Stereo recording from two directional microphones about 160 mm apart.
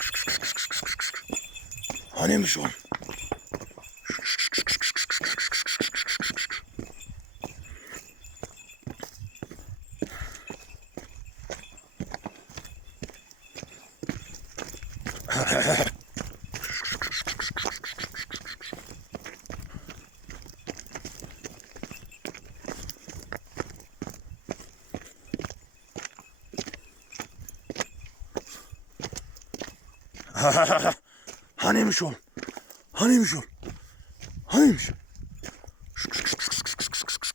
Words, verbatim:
Hanimiş o? Haniymiş o? Haniymiş o? Haniymiş?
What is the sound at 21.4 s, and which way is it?
Walk, 90° right.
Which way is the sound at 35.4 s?
80° right.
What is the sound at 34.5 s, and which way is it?
Speech, 20° left (ahead or behind).